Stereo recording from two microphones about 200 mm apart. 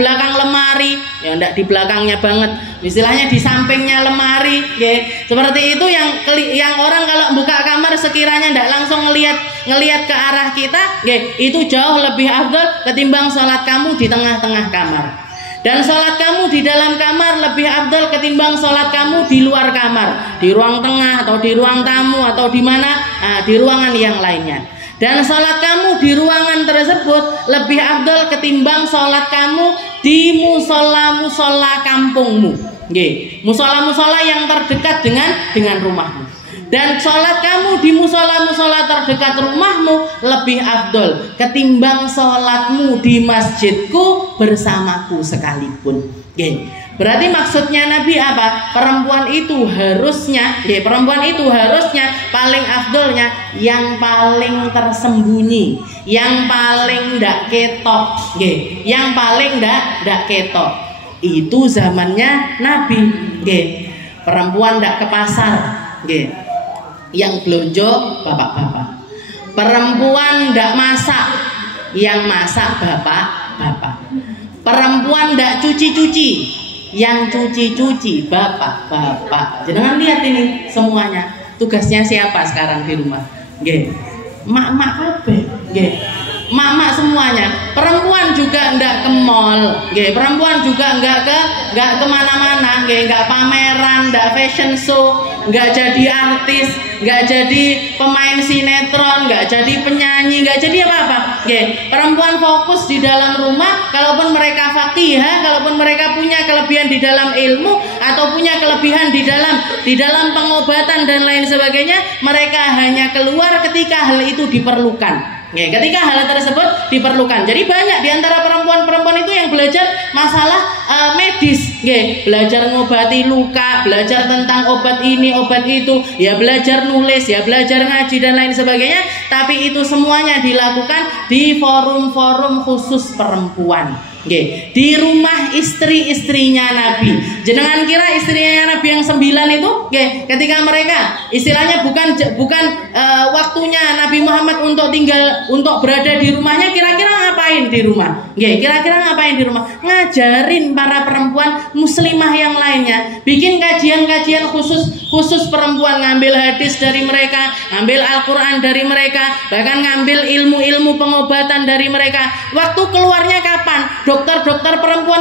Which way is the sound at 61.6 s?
40° left (ahead or behind).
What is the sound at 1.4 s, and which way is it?
Mantra, 40° left (ahead or behind).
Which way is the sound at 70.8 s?
40° left (ahead or behind).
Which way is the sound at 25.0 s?
40° left (ahead or behind).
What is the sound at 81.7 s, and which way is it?
A woman's voice, 40° left (ahead or behind).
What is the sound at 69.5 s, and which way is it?
A woman's voice, 40° left (ahead or behind).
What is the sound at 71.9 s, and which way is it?
A woman's voice, 40° left (ahead or behind).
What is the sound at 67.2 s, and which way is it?
A woman's voice, 40° left (ahead or behind).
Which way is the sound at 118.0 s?
40° left (ahead or behind).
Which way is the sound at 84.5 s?
35° left (ahead or behind).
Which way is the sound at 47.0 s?
40° left (ahead or behind).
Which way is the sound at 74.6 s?
40° left (ahead or behind).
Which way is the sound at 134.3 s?
35° left (ahead or behind).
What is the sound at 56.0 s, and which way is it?
A woman's voice, 40° left (ahead or behind).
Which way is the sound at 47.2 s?
40° left (ahead or behind).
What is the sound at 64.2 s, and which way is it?
A woman's voice, 45° left (ahead or behind).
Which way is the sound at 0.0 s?
35° left (ahead or behind).